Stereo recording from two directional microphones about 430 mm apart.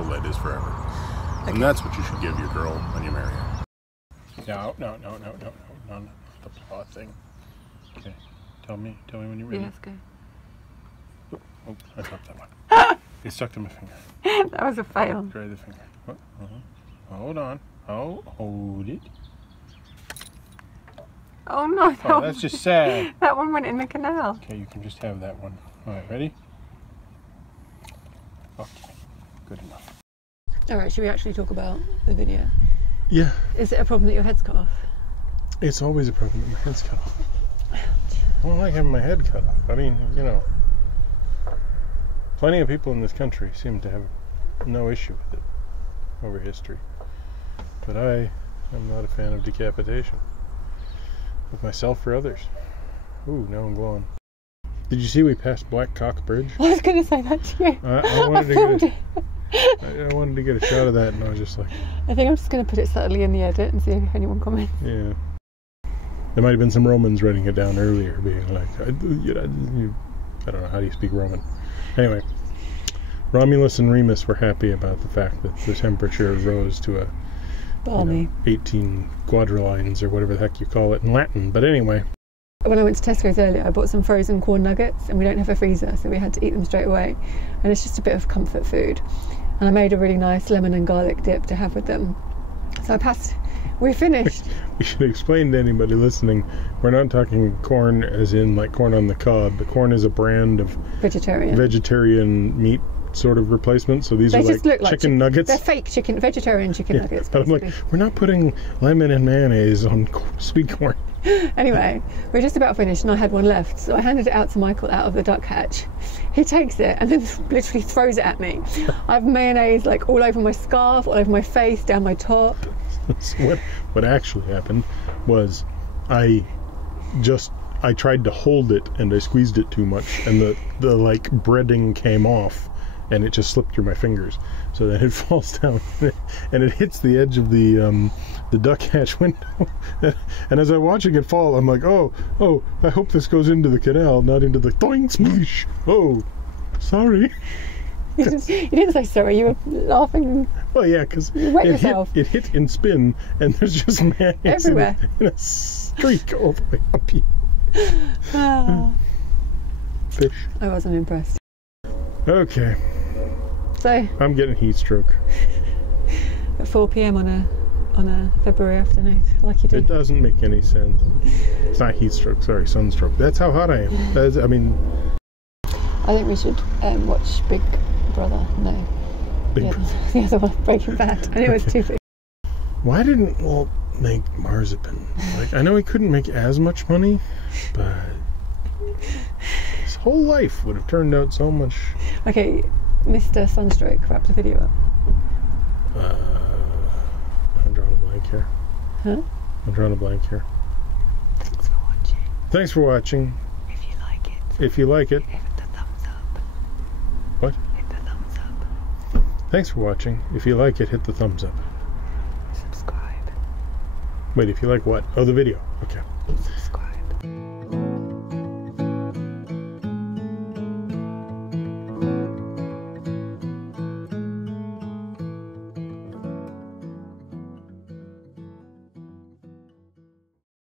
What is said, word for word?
that is forever. Okay. And that's what you should give your girl when you marry her. No, no, no, no, no, no, no, the plot thing. Okay, tell me, tell me when you're ready. Yes, go. Oh, oh, I dropped that one. It stuck to my finger. That was a fail. Try the finger. Oh, uh-huh. Hold on. Oh, hold it. Oh no, that oh, that's just sad. That one went in the canal. Okay, you can just have that one. All right, ready? Okay, good enough. All right, should we actually talk about the video? Yeah. Is it a problem that your head's cut off? It's always a problem that my head's cut off. I don't like having my head cut off. I mean, you know, plenty of people in this country seem to have no issue with it over history. But I am not a fan of decapitation. With myself or others. Ooh, now I'm glowing. Did you see we passed Black Cock Bridge? I was going to say that to you. I, I, wanted I, to get a, I, I wanted to get a shot of that, and I was just like... I think I'm just going to put it subtly in the edit and see if anyone comments. Yeah. There might have been some Romans writing it down earlier, being like, I, you know, you, I don't know, how do you speak Roman? Anyway, Romulus and Remus were happy about the fact that the temperature rose to a balmy you know, eighteen quadrilines or whatever the heck you call it in Latin. But anyway. When I went to Tesco's earlier, I bought some frozen corn nuggets, and we don't have a freezer, so we had to eat them straight away. And it's just a bit of comfort food. And I made a really nice lemon and garlic dip to have with them. So I passed, we finished. We should explain to anybody listening, we're not talking corn as in like corn on the cob. The corn is a brand of vegetarian vegetarian meat sort of replacement. So these they are like chicken like chi nuggets. They're fake chicken, vegetarian chicken yeah, nuggets. But I'm like, we're not putting lemon and mayonnaise on sweet corn. Anyway, we're just about finished and I had one left, so I handed it out to Michael out of the duck hatch. He takes it and then literally throws it at me. I have mayonnaise like all over my scarf, all over my face, down my top. So what, what actually happened was I just I tried to hold it and I squeezed it too much, and the, the like breading came off and it just slipped through my fingers. So then it falls down and it hits the edge of the um, the duck hatch window. And as I'm watching it fall, I'm like, oh, oh, I hope this goes into the canal, not into the doink sploosh. Oh, sorry. You didn't, you didn't say sorry, you were laughing. Well, yeah, because it hit, it hit in spin, and there's just mayonnaise everywhere in, in a streak all the way up here. Ah. Fish. I wasn't impressed. Okay. So I'm getting heat stroke. At four P M on a on a February afternoon, like you do. It doesn't make any sense. It's not heat stroke, sorry, sunstroke. That's how hot I am. That's, I mean. I think we should um, watch Big Brother. No. Big the, other, the other one, Breaking Bad. I knew it was too big. Why didn't Walt make marzipan? Like, I know he couldn't make as much money, but his whole life would have turned out so much. Okay, Mister Sunstroke, wrap the video up. Uh, I'm drawing a blank here. Huh? I'm drawing a blank here. Thanks for watching. Thanks for watching. If you like it. If you like it. Give it the thumbs up. What? Hit the thumbs up. Thanks for watching. If you like it, hit the thumbs up. Subscribe. Wait, if you like what? Oh, the video. Okay. Subscribe.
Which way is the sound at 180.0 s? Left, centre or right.
Centre.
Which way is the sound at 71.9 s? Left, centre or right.
Left.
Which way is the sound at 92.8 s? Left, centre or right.
Right.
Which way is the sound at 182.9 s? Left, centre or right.
Left.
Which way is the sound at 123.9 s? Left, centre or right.
Left.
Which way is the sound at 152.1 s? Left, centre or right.
Left.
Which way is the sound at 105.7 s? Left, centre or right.
Right.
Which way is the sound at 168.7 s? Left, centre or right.
Right.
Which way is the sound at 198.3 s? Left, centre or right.
Left.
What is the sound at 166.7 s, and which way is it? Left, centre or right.
Speech, right.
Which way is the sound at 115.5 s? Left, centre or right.
Right.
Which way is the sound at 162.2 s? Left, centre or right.
Left.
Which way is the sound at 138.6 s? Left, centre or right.
Left.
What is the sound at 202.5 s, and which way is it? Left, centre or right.
Speech, left.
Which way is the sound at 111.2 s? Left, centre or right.
Right.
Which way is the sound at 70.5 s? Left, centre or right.
Left.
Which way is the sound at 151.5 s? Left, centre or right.
Centre.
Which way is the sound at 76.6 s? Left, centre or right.
Left.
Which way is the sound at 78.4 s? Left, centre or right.
Left.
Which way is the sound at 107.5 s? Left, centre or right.
Left.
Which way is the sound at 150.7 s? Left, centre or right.
Left.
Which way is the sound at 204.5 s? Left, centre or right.
Left.